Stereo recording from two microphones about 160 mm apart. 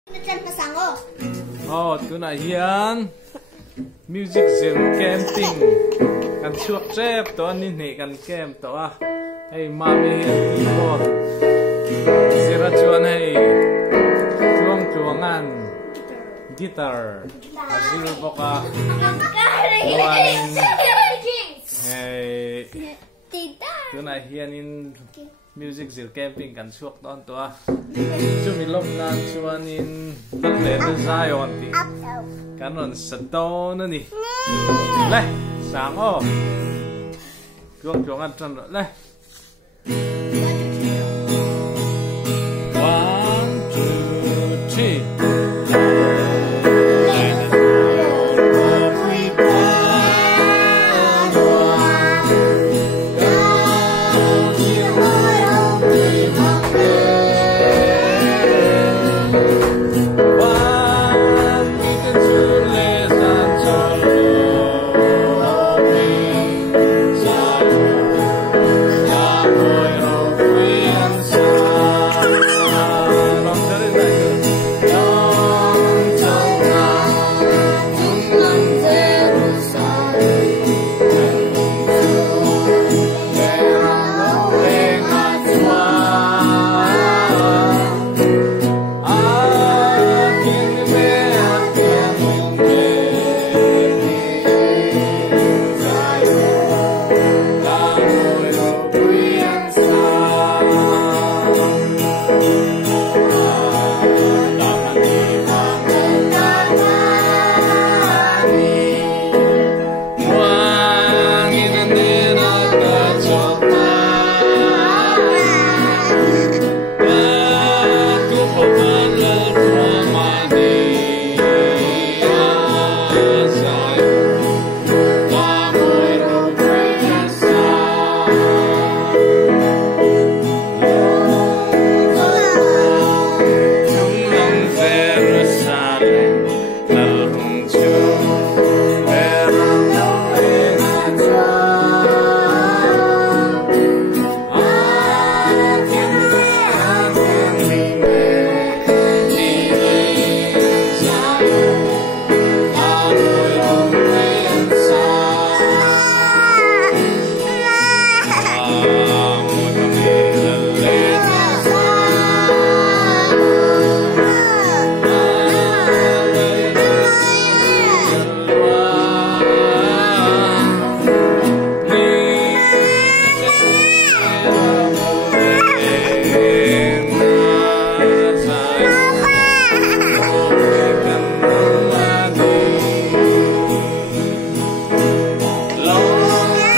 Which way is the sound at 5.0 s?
15° right (ahead or behind).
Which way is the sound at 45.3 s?
20° right (ahead or behind).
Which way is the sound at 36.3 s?
85° right.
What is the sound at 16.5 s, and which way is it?
Speech, 25° left (ahead or behind).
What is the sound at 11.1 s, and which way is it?
Music, 40° left (ahead or behind).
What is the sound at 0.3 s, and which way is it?
A child's voice, 60° left (ahead or behind).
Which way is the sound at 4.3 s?
55° left (ahead or behind).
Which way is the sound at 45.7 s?
5° right (ahead or behind).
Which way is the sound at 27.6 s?
70° right (ahead or behind).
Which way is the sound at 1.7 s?
5° right (ahead or behind).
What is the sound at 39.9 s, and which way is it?
Music, 65° right (ahead or behind).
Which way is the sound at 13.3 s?
40° left (ahead or behind).